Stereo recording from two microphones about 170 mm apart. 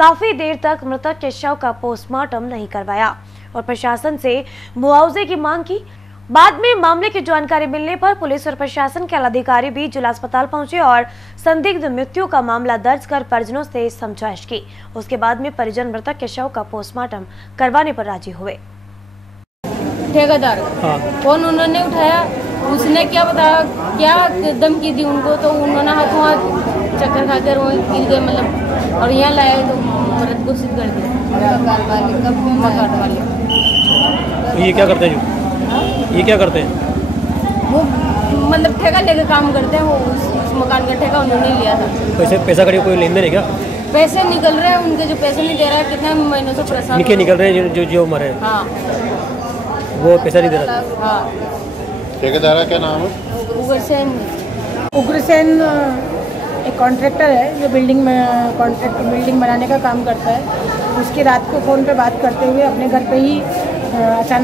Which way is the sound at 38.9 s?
10° left (ahead or behind).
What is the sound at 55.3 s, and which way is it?
Speech, centre (ahead or behind).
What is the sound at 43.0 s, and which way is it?
A woman's voice, 5° left (ahead or behind).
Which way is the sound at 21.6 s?
5° left (ahead or behind).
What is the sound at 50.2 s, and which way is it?
Speech, 5° left (ahead or behind).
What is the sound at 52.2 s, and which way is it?
Speech, 35° left (ahead or behind).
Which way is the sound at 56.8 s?
5° left (ahead or behind).